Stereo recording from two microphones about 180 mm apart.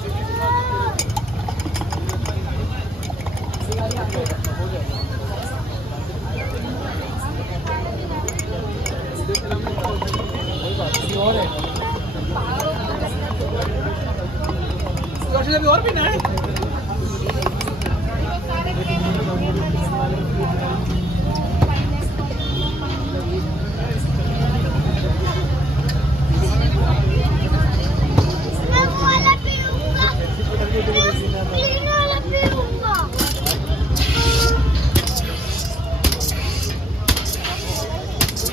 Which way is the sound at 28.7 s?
30° right (ahead or behind).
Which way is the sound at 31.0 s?
35° right (ahead or behind).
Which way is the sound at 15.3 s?
60° right (ahead or behind).